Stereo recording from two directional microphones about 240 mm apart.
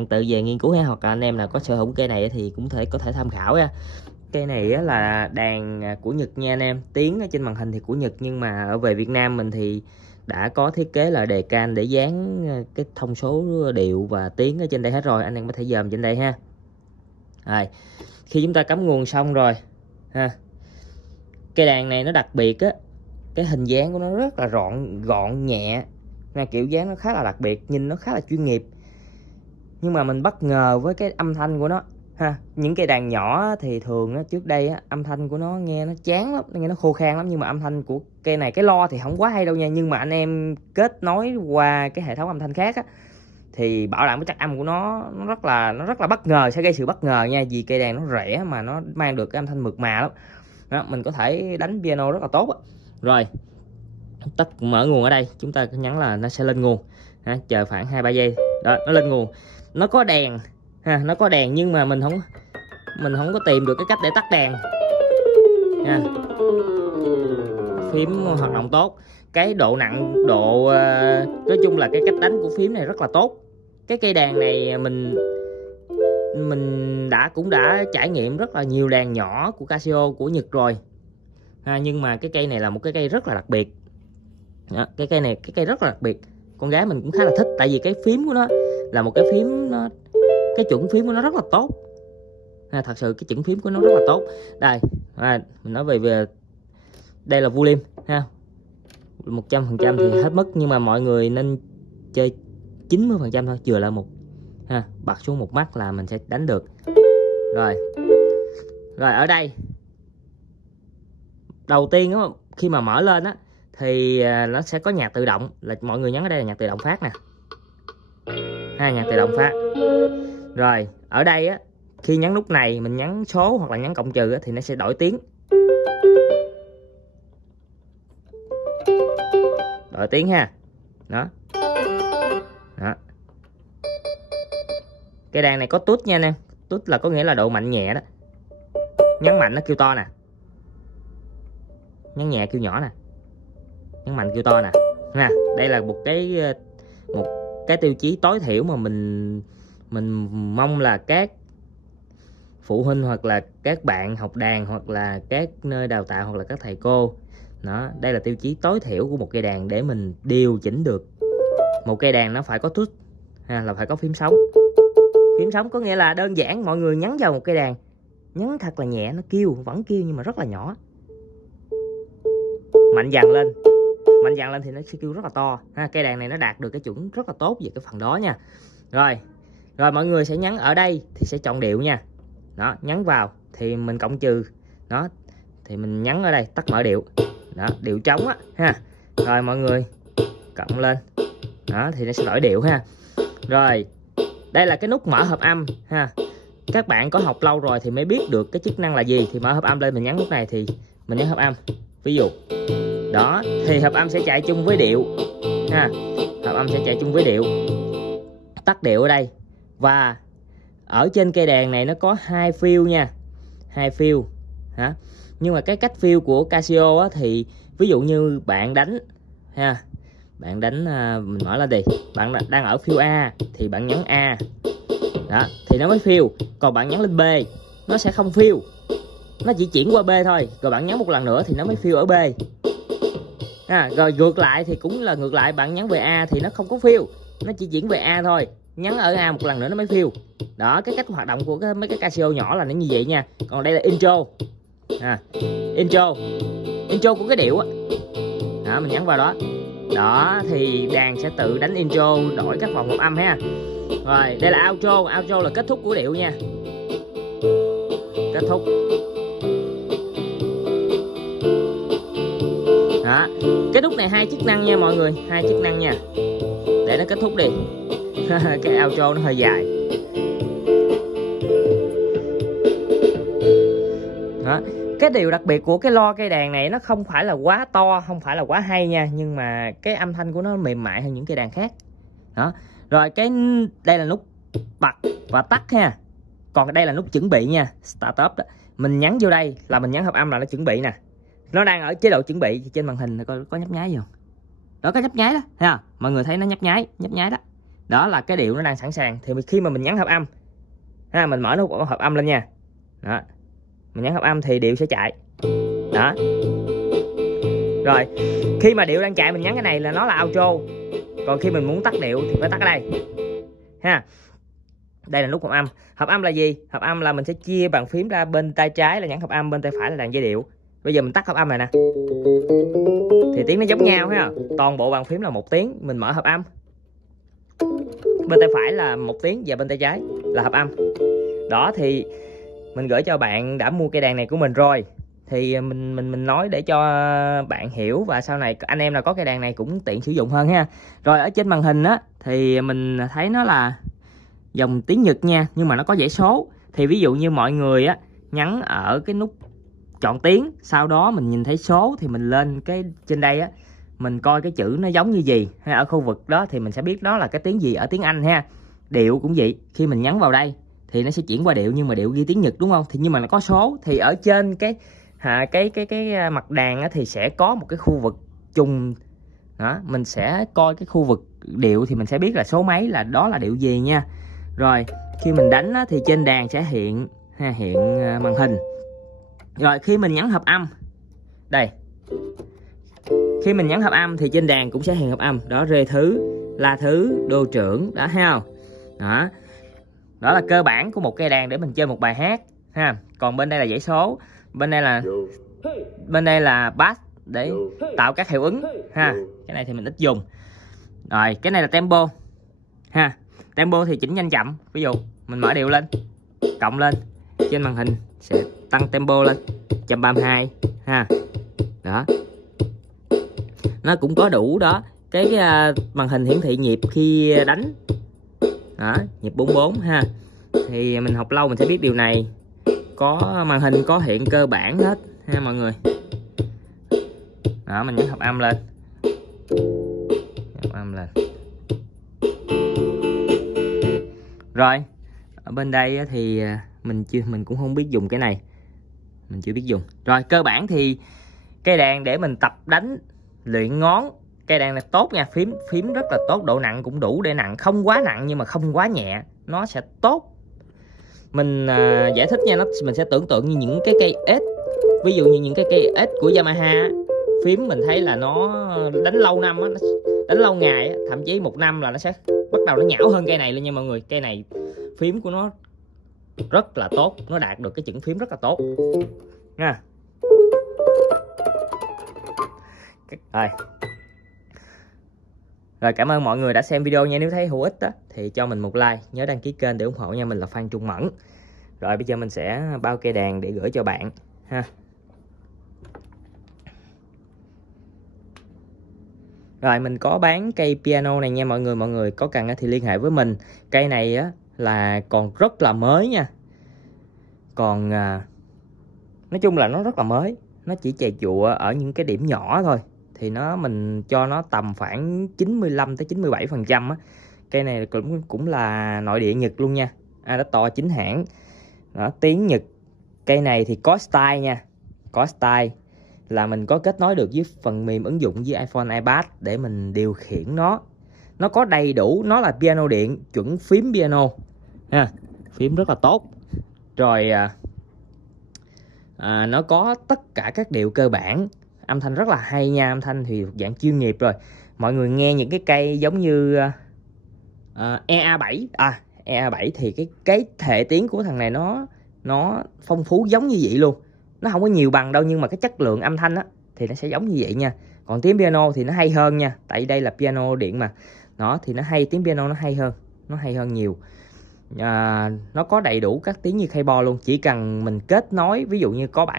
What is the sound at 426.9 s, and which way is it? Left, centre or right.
Music, right.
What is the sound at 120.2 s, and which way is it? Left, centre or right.
Speech, centre.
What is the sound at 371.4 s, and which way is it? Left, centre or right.
Speech, centre.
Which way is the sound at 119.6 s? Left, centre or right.
Centre.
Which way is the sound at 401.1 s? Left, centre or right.
Centre.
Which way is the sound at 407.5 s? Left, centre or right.
Centre.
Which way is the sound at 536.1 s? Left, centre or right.
Centre.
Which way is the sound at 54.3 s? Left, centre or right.
Centre.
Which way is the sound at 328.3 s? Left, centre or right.
Centre.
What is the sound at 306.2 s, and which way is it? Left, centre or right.
Music, right.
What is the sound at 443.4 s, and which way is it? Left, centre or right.
Speech, centre.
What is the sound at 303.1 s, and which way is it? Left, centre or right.
Speech, centre.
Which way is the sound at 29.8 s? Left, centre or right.
Centre.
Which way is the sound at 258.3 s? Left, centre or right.
Centre.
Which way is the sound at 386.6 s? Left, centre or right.
Centre.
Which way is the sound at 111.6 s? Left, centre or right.
Centre.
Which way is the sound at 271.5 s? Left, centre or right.
Right.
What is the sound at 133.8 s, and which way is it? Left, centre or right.
Music, left.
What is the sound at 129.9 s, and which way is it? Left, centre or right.
Speech, centre.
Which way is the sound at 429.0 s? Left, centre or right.
Right.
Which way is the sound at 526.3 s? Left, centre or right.
Centre.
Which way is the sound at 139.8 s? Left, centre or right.
Centre.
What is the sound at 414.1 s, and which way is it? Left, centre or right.
Speech, centre.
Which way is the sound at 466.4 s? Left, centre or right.
Centre.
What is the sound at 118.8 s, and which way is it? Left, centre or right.
Speech, centre.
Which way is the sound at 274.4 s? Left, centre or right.
Centre.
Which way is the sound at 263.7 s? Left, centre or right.
Centre.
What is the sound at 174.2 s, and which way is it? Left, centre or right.
Speech, centre.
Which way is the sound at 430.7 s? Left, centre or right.
Centre.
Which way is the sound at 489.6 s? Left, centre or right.
Centre.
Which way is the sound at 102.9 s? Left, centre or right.
Centre.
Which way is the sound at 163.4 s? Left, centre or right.
Centre.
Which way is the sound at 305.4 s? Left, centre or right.
Right.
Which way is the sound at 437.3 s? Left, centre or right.
Centre.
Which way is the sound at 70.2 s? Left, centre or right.
Centre.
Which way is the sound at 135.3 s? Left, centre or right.
Centre.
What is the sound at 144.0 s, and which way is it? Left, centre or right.
Speech, centre.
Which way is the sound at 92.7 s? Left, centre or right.
Centre.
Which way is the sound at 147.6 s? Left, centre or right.
Centre.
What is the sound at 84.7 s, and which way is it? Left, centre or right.
Speech, centre.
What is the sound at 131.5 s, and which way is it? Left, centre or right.
Music, left.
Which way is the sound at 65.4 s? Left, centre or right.
Centre.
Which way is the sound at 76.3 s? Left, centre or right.
Centre.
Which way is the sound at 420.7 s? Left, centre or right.
Centre.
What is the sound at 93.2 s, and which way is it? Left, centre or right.
Speech, centre.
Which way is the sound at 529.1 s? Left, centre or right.
Centre.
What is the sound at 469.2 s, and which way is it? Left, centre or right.
Music, centre.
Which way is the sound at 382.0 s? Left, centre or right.
Right.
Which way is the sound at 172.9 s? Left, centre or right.
Centre.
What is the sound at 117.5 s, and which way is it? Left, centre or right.
Music, centre.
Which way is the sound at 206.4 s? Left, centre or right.
Centre.